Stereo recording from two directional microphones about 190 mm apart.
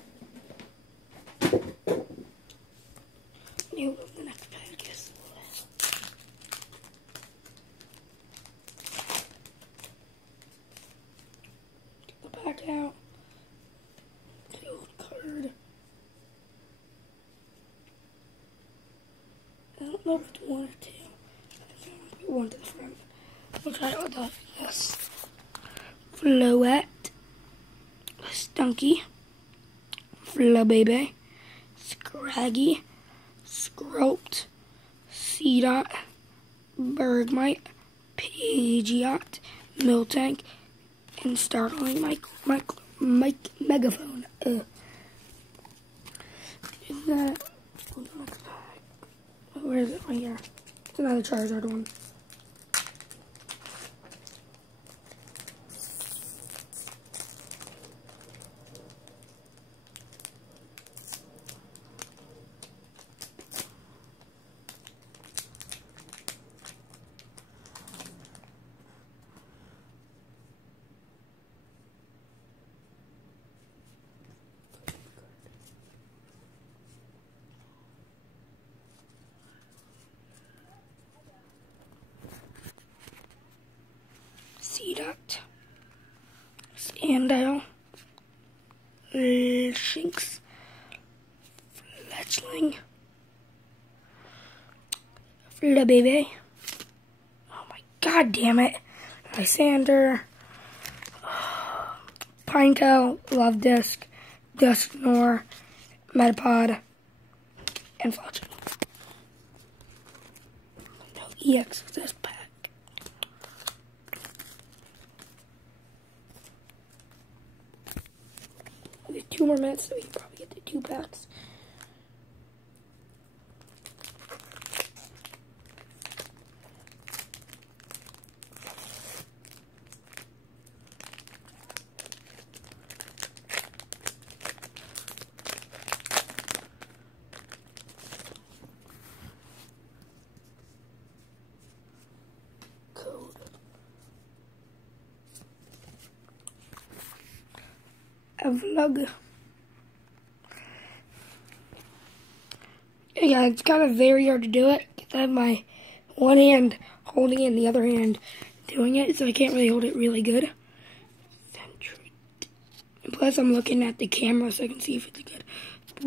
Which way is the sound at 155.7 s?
40° left (ahead or behind).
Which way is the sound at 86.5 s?
5° left (ahead or behind).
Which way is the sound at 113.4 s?
15° right (ahead or behind).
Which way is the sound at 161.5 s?
10° left (ahead or behind).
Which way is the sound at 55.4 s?
15° right (ahead or behind).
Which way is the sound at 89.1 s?
5° left (ahead or behind).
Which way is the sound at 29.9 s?
Centre (ahead or behind).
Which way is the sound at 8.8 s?
35° left (ahead or behind).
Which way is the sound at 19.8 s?
35° left (ahead or behind).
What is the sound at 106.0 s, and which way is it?
Speech, 5° left (ahead or behind).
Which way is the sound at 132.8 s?
10° right (ahead or behind).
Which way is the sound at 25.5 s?
5° left (ahead or behind).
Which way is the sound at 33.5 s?
Centre (ahead or behind).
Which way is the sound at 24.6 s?
45° left (ahead or behind).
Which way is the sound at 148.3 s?
10° left (ahead or behind).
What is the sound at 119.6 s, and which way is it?
Speech, 5° right (ahead or behind).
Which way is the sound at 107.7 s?
5° left (ahead or behind).